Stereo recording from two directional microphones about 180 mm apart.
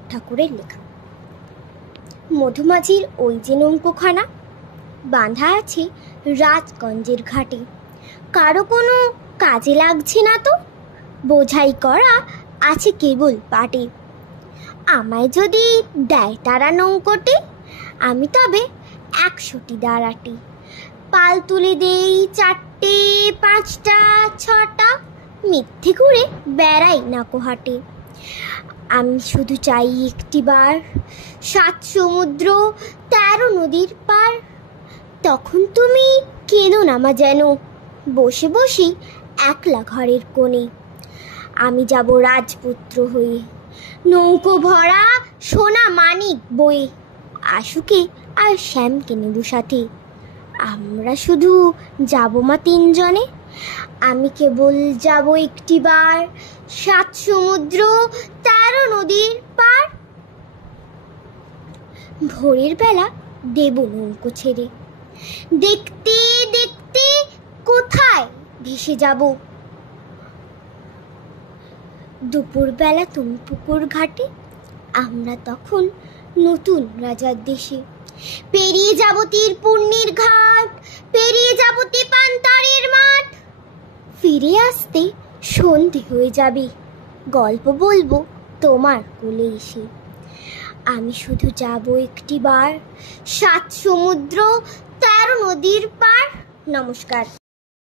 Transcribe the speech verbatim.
ঠাকুরের লেখা। মধুমাঝির ওই যে নৌকোখানা বাঁধা আছে রাজগঞ্জের ঘাটে, কারো কোনো কাজে লাগছে না তো, বোঝাই করা আছে কেবল পাটে। আমায় যদি দেয় তারা নৌকোটি, আমি তবে একশোটি দাঁড়াটি। পাল তুলে দেই চারটে পাঁচটা ছটা, মিথ্যে ঘুরে বেড়াই নাকোহাটে। আমি শুধু চাই একটিবার সাত সমুদ্র তেরো নদীর পার। তখন তুমি কেঁদো নামা যেন বসে বসে একলা ঘরের কোণে। আমি যাব রাজপুত্র হয়ে, নৌকো ভরা সোনা মানিক বয়ে। আশুকে আর শ্যামকে নেব সাথে, আমরা শুধু যাব মা তিনজনে। আমি কেবল যাব একটিবার সাত সমুদ্র তেরো নদীর পার। ভোরের বেলা দেব নৌকো ছেড়ে, দেখতে দেখতে কোথায় ভেসে যাব। দুপুরবেলা তুমি পুকুর ঘাটে, আমরা তখন নতুন রাজার দেশে। পেরিয়ে যাব তীর পূর্ণির ঘাট, পেরিয়ে যাব তেপান্তরের মাঠ। ফিরে আসতে সন্ধে হয়ে যাবে, গল্প বলবো তোমার কোলে এসে। আমি শুধু যাব একটিবার সাত সমুদ্র তেরো নদীর পার। নমস্কার।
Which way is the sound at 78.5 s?
60° right (ahead or behind).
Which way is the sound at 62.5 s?
65° right (ahead or behind).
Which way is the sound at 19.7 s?
70° right (ahead or behind).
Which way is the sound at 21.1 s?
65° right (ahead or behind).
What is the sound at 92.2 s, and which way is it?
A woman's voice, 65° right (ahead or behind).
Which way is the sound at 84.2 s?
65° right (ahead or behind).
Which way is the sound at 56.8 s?
65° right (ahead or behind).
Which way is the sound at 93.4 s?
65° right (ahead or behind).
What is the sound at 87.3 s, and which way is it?
A woman's voice, 65° right (ahead or behind).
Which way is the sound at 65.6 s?
70° right (ahead or behind).